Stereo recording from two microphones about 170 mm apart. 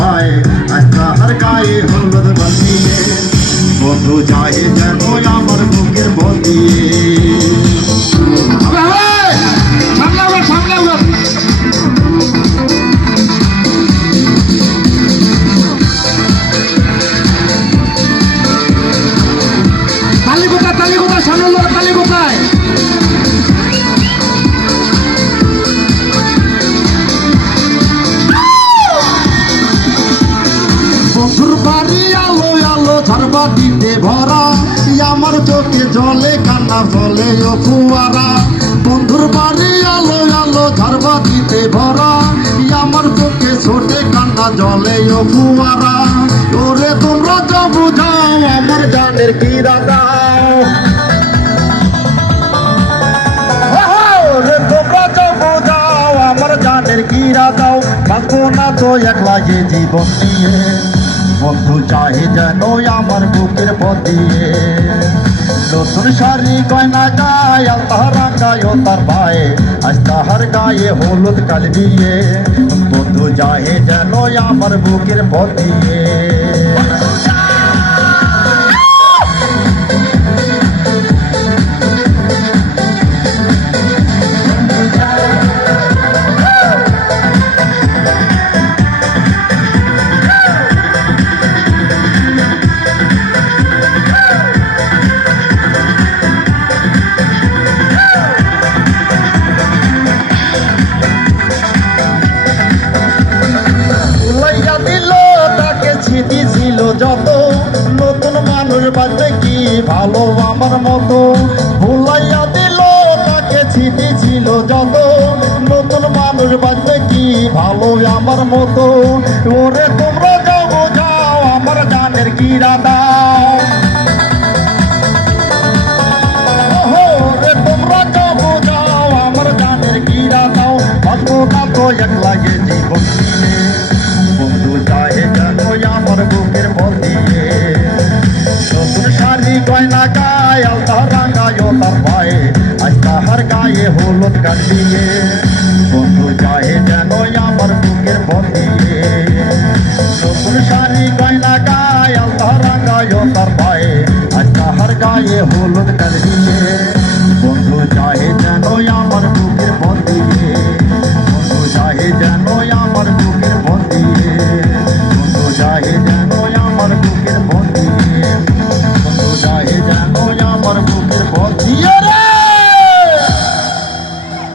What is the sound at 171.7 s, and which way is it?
Music, 30° left (ahead or behind).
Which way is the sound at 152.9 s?
40° left (ahead or behind).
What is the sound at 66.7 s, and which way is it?
Music, 35° left (ahead or behind).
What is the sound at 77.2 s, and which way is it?
Music, 40° left (ahead or behind).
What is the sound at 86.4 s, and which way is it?
Music, 30° left (ahead or behind).